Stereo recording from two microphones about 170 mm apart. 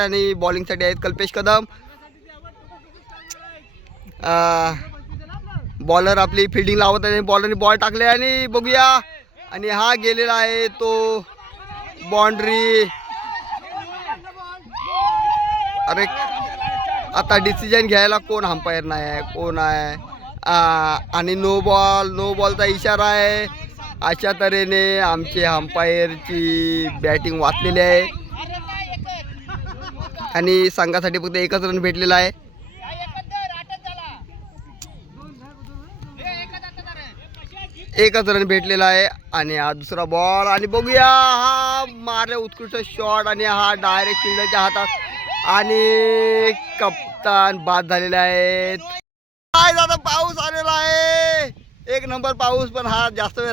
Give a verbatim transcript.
आणि बॉलिंगसाठी आहेत कल्पेश कदम. बॉलर आपली फिल्डिंग लावत आहे. बॉलरने बॉल टाकले आणि बघूया आणि हा गेलेला आहे तो बाउंड्री. अरे आता डिसिजन घ्यायला कोण अंपायर नाही आहे, कोण आहे. आणि नो बॉल नो बॉलचा इशारा आहे. अशा तऱ्हेने आमचे अंपायरची बॅटिंग वाचलेली आहे आणि संघासाठी फक्त एकच रन भेटलेला आहे. एकच रन भेटलेला आहे आणि हा दुसरा बॉल आणि बघूया हा मारले उत्कृष्ट शॉट आणि हा डायरेक्ट फिल्डरच्या हातात आणि कप्तान बाद झालेले आहेत. काय दादा पाऊस आलेला आहे, एक नंबर पाऊस, पण हा जास्त वेळ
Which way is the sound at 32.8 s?
40° left (ahead or behind).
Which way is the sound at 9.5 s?
5° left (ahead or behind).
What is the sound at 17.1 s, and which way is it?
Speech, 5° left (ahead or behind).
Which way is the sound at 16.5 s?
15° left (ahead or behind).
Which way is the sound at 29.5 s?
70° left (ahead or behind).